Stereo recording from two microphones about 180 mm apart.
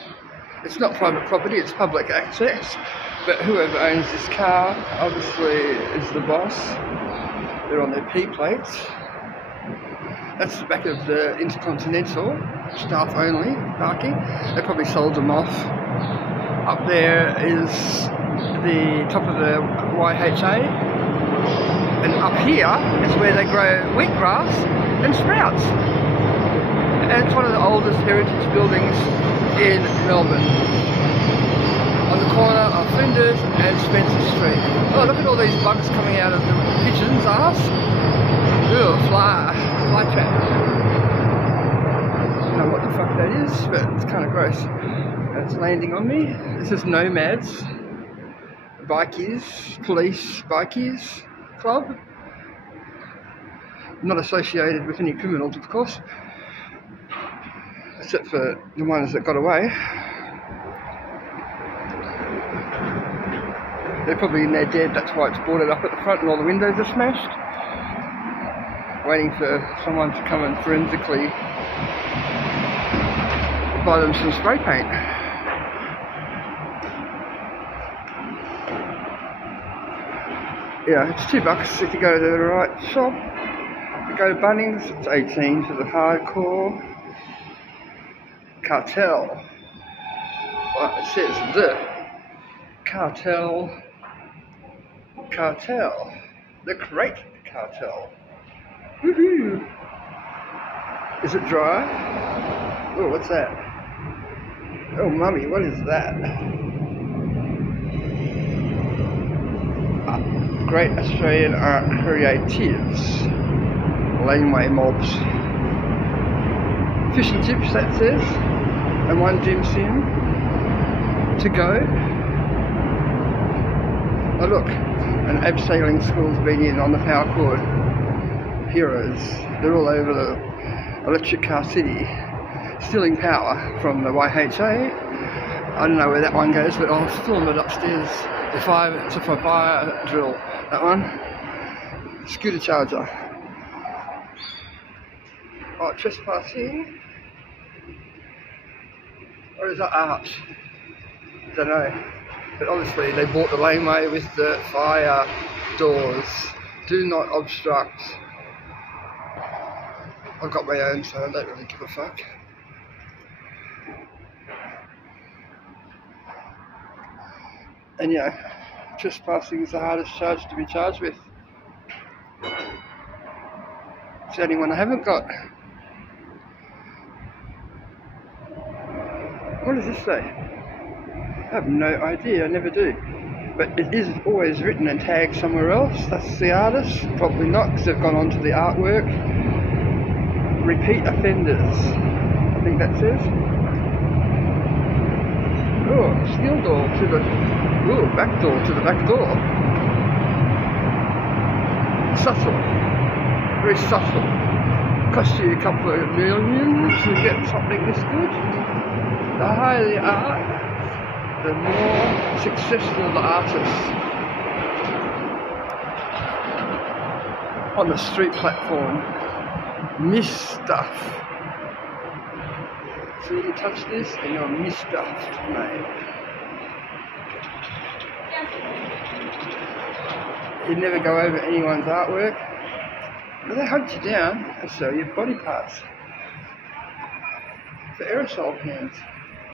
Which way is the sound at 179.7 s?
15° left (ahead or behind).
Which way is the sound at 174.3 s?
Centre (ahead or behind).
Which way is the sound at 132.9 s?
10° left (ahead or behind).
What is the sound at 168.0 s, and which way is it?
Speech, centre (ahead or behind).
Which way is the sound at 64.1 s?
5° left (ahead or behind).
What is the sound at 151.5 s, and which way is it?
Speech, 10° right (ahead or behind).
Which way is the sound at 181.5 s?
10° left (ahead or behind).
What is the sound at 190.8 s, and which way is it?
Speech, 15° left (ahead or behind).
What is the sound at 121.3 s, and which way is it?
Speech, 5° right (ahead or behind).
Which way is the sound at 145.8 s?
15° right (ahead or behind).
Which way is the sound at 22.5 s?
5° left (ahead or behind).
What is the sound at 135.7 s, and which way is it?
Speech, 5° right (ahead or behind).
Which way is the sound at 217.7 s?
Centre (ahead or behind).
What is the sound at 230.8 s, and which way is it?
A man's voice, centre (ahead or behind).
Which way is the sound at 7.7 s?
20° right (ahead or behind).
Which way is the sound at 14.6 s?
5° right (ahead or behind).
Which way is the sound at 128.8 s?
5° left (ahead or behind).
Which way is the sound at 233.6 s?
5° left (ahead or behind).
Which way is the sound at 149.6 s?
10° right (ahead or behind).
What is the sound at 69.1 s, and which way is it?
Speech, 15° left (ahead or behind).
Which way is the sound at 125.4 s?
5° left (ahead or behind).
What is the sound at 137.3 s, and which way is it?
Speech, 30° right (ahead or behind).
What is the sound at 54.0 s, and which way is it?
Speech, 10° right (ahead or behind).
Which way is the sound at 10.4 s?
15° right (ahead or behind).